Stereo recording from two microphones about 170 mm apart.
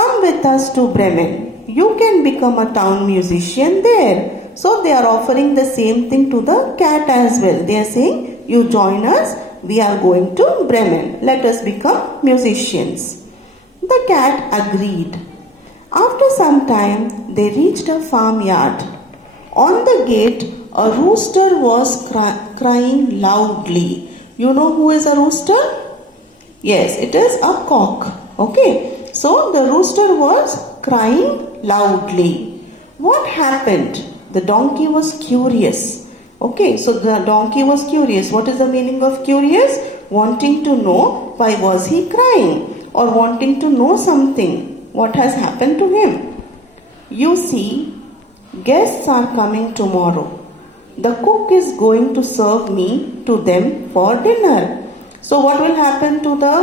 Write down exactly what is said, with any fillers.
Come with us to Bremen. You can become a town musician there. So they are offering the same thing to the cat as well. They are saying, you join us, we are going to Bremen. Let us become musicians. The cat agreed. After some time, they reached a farmyard. On the gate, a rooster was cry- crying loudly. You know who is a rooster? Yes, it is a cock. Okay, so the rooster was crying loudly. What happened? The donkey was curious. Okay, so the donkey was curious. What is the meaning of curious? Wanting to know why was he crying, or wanting to know something. What has happened to him? You see, guests are coming tomorrow. The cook is going to serve me to them for dinner. So what will happen to the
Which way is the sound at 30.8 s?
45° left (ahead or behind).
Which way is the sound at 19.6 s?
45° left (ahead or behind).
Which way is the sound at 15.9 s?
40° left (ahead or behind).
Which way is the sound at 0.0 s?
40° left (ahead or behind).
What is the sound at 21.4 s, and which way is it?
A woman's voice, 45° left (ahead or behind).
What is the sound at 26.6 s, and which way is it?
A woman's voice, 45° left (ahead or behind).